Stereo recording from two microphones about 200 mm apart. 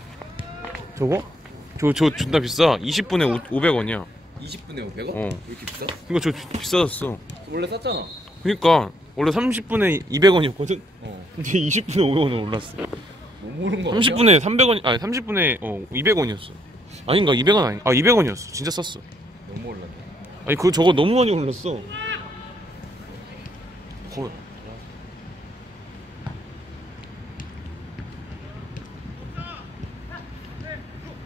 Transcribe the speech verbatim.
저거? 저, 저 존나 비싸. 이십 분에 오백 원이야. 이십 분에 오백 원? 어. 왜 이렇게 비싸? 이거 저 비싸졌어. 원래 쌌잖아. 그니까 원래 삼십 분에 이백 원이었거든? 어. 근데 이십 분에 오백 원으로 올랐어. 너무 오른 거 아니야? 삼십 분에 삼백 원, 아니 삼십 분에 어 이백 원이었어. 아닌가? 이백 원 아니, 아 이백 원이었어. 진짜 쌌어. 너무 올랐네. 아니 그거 저거 너무 많이 올랐어. 거의.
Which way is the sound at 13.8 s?
25° right (ahead or behind).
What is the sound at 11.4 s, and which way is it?
Speech, 35° right (ahead or behind).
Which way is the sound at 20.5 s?
15° right (ahead or behind).